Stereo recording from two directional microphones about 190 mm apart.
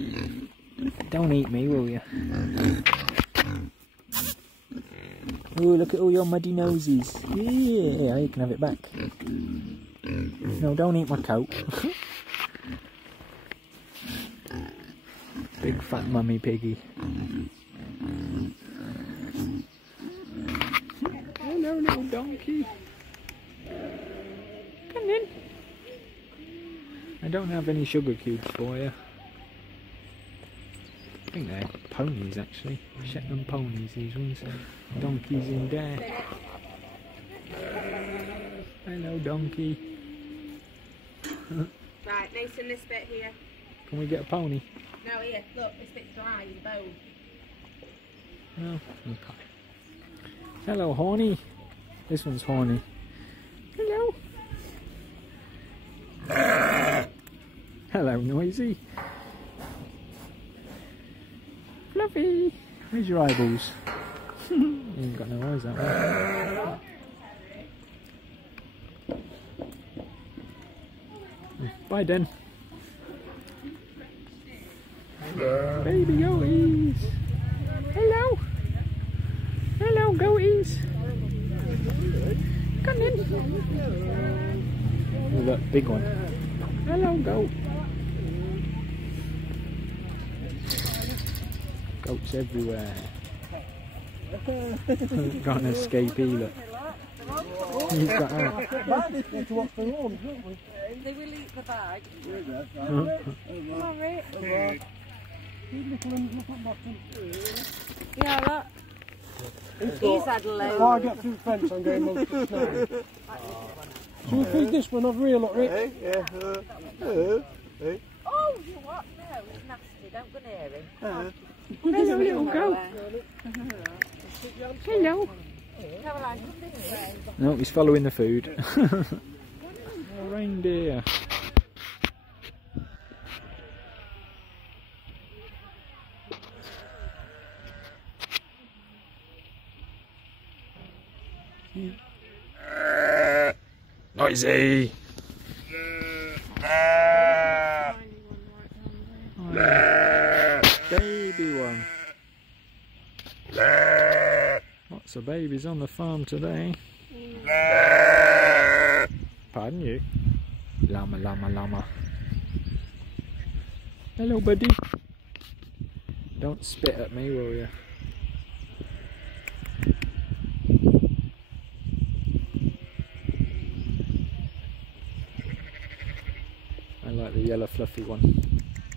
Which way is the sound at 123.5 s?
70° left (ahead or behind).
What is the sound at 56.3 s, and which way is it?
Goat, 10° right (ahead or behind).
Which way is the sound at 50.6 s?
15° left (ahead or behind).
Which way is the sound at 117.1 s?
15° right (ahead or behind).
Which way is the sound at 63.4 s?
10° left (ahead or behind).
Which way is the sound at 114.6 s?
25° right (ahead or behind).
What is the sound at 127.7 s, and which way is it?
Speech, 10° left (ahead or behind).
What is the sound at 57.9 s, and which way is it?
Speech, 10° left (ahead or behind).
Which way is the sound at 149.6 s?
35° left (ahead or behind).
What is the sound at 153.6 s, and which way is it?
Sheep, 30° left (ahead or behind).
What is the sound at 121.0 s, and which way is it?
Speech, 15° right (ahead or behind).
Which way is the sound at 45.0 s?
50° left (ahead or behind).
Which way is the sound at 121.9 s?
5° left (ahead or behind).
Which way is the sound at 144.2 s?
Centre (ahead or behind).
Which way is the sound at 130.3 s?
10° right (ahead or behind).